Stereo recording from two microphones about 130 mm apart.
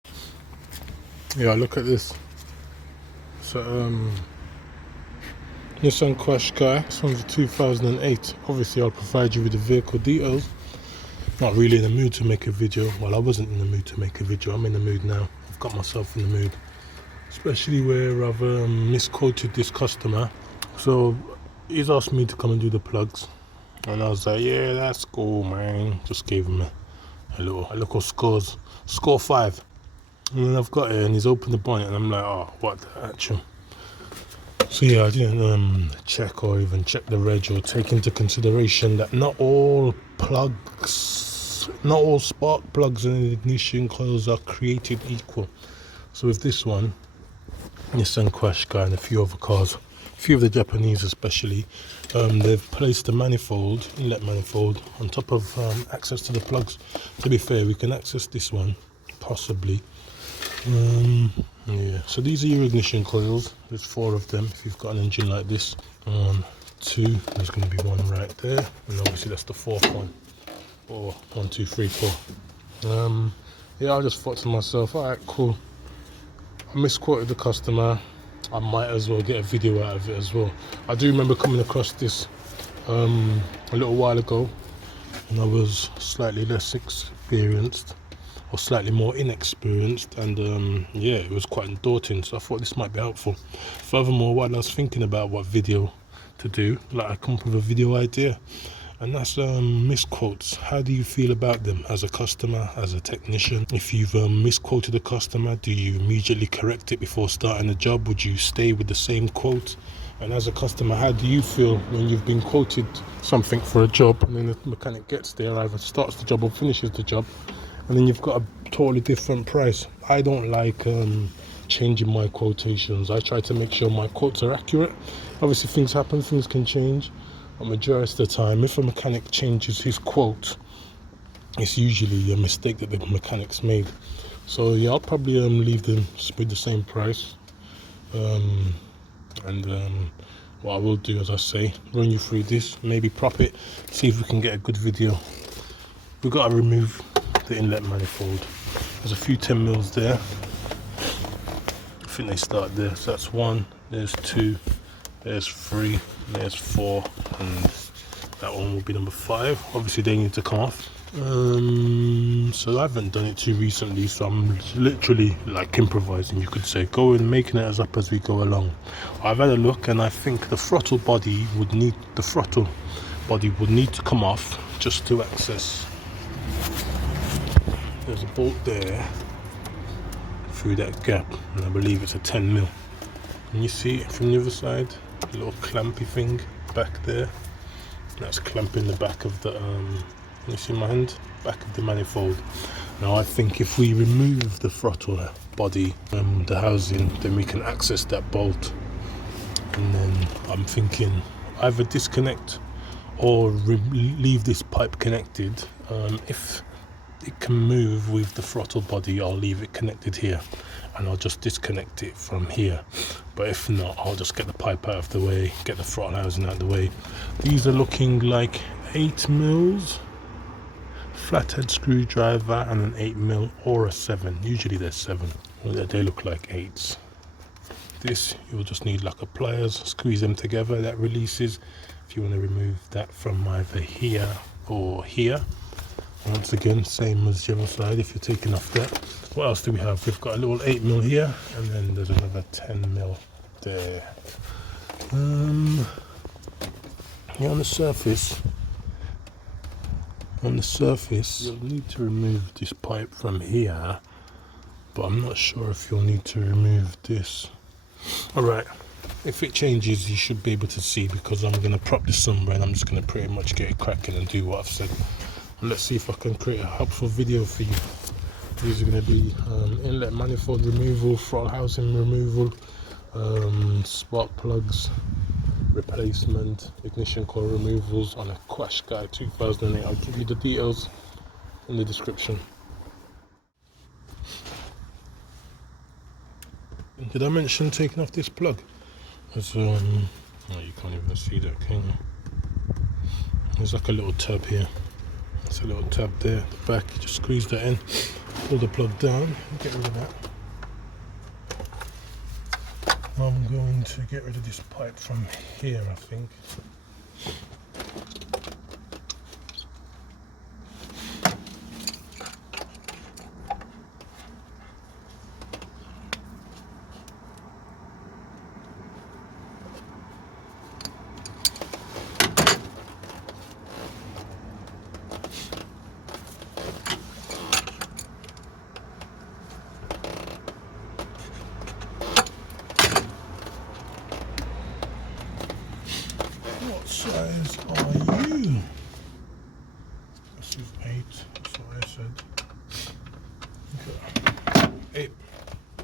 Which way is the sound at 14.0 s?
25° right (ahead or behind).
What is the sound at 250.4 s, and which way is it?
Speech, 25° left (ahead or behind).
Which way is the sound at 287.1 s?
75° right (ahead or behind).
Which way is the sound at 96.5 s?
15° right (ahead or behind).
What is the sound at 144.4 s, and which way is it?
Speech, 20° right (ahead or behind).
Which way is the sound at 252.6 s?
5° right (ahead or behind).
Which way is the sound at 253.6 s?
35° right (ahead or behind).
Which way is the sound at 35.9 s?
30° right (ahead or behind).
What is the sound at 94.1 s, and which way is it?
Speech, 65° right (ahead or behind).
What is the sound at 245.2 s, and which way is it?
Speech, 25° left (ahead or behind).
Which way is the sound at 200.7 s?
40° right (ahead or behind).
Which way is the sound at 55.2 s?
25° right (ahead or behind).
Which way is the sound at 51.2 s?
80° right.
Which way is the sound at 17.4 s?
15° right (ahead or behind).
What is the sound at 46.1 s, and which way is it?
Speech, 35° right (ahead or behind).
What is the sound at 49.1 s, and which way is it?
Speech, 25° right (ahead or behind).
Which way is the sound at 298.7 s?
70° right (ahead or behind).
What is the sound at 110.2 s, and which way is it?
Speech, 55° right (ahead or behind).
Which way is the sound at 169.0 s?
5° right (ahead or behind).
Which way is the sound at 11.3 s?
85° right.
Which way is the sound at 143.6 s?
65° right (ahead or behind).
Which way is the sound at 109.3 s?
70° right (ahead or behind).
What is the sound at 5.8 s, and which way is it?
Speech, 45° right (ahead or behind).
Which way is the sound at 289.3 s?
50° right (ahead or behind).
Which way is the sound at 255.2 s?
35° right (ahead or behind).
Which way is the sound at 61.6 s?
40° right (ahead or behind).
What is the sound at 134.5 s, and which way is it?
Speech, 40° right (ahead or behind).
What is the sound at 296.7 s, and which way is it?
Speech, 40° right (ahead or behind).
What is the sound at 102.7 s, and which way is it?
Speech, 60° right (ahead or behind).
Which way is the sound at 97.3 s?
40° right (ahead or behind).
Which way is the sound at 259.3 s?
55° right (ahead or behind).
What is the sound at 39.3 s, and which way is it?
Speech, 35° right (ahead or behind).